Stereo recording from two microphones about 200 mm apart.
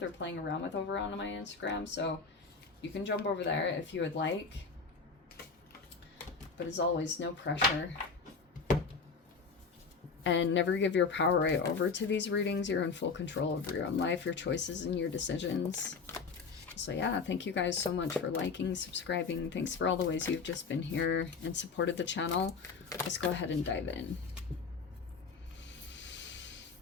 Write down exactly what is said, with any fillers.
they're playing around with over on my Instagram, so you can jump over there if you would like. But as always, no pressure. And never give your power right over to these readings. You're in full control over your own life, your choices, and your decisions. So yeah, thank you guys so much for liking, subscribing. Thanks for all the ways you've just been here and supported the channel. Let's go ahead and dive in.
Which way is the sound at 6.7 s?
65° left (ahead or behind).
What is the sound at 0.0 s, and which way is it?
Speech, 65° left (ahead or behind).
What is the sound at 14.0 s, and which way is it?
Speech, 65° left (ahead or behind).